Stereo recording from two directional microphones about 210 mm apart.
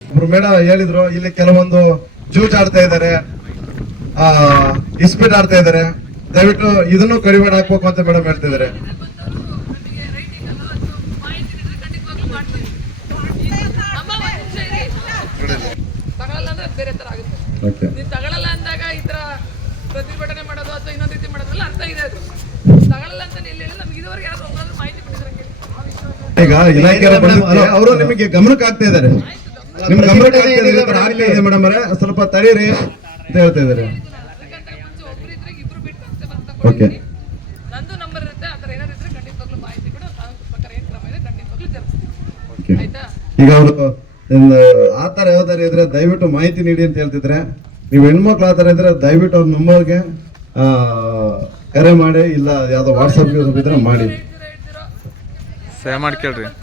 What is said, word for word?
ಒಬ್ರು ಮೇಡಮ್ ಹೇಳಿದ್ರು ಇಲ್ಲಿ ಕೆಲವೊಂದು ಜೂಜ್ ಆಡ್ತಾ ಇದ್ದಾರೆ, ಆ ಇಸ್ಪೀಟ್ ಆಡ್ತಾ ಇದ್ದಾರೆ, ದಯವಿಟ್ಟು ಇದನ್ನು ಕಡಿವಾಣ ಹಾಕ್ಬೇಕು ಅಂತ ಮೇಡಮ್ ಹೇಳ್ತಿದ್ದಾರೆ. ಬೇರೆ ತರ ಆಗುತ್ತೆ, ನೀವು ತಗೊಳ್ಳಲ್ಲ ಅಂದಾಗ ಈ ತರ ಪ್ರತಿಭಟನೆ ಮಾಡೋದು ಅಥವಾ ಇನ್ನೊಂದು ರೀತಿ ಮಾಡೋದ್ರಲ್ಲ ಅರ್ಥ ಇದೆ. ಅದು ತಗೊಳ್ಳಲ್ಲ ಅಂತ ನಮ್ಗೆ ಇದುವರೆಗೆ ಯಾರು ಒಬ್ಬರಾದ್ರೂ ಮಾಹಿತಿ ಕೊಟ್ಟಿದ್ದಾರೆ. ಈಗ ಇಲಾಖೆ ಅವರು ನಿಮಗೆ ಗಮನಕ್ಕೆ ಆಗ್ತಾ ಇದ್ದಾರೆ, ನಿಮ್ ಗಮನಕ್ಕೆ ಆಗ್ತಾ ಇದೆ ಮೇಡಮ್ ಅವರೇ, ಸ್ವಲ್ಪ ತಡೀರಿ ಅಂತ ಹೇಳ್ತಾ ಇದ್ದಾರೆ. ಒಬ್ರು ಇದ್ರೆ ಇಬ್ರು ಬಿಟ್ಟು ಅಷ್ಟೇ ಬರ್ತಾ ನಂದು ನಂಬರ್ ಇರುತ್ತೆ, ಆ ತರ ಏನಾದ್ರು ಇದ್ರೆ ಖಂಡಿತವಾಗ್ಲೂ ಮಾಹಿತಿ ಕೂಡ ಪ್ರಕಾರ ಏನ್ ಕ್ರಮ ಇದೆ ಖಂಡಿತವಾಗ್ಲೂ ಜರುಗಿಸ್ತೀವಿ. ಆಯ್ತಾ? ಈಗ ಅವರು ಆ ತರ ಯಾವ್ದಾರು ಇದ್ರೆ ದಯವಿಟ್ಟು ಮಾಹಿತಿ ನೀಡಿ ಅಂತ ಹೇಳ್ತಿದ್ರೆ, ನೀವು ಹೆಣ್ಮಕ್ಳು ಆ ತರ ಇದ್ರೆ ದಯವಿಟ್ಟು ಅವ್ರ ನಂಬರ್ಗೆ ಕರೆ ಮಾಡಿ, ಇಲ್ಲ ಯಾವ್ದೋ ವಾಟ್ಸಪ್ ಇದ್ರೆ ಮಾಡಿ. ಸೇವ್ ಮಾಡಿ ಕೇಳ್ರಿ.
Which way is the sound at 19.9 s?
25° right (ahead or behind).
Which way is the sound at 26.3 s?
50° right (ahead or behind).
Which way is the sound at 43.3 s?
50° right (ahead or behind).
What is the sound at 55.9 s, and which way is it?
A man's voice, 5° left (ahead or behind).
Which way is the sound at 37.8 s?
5° left (ahead or behind).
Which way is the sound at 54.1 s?
10° left (ahead or behind).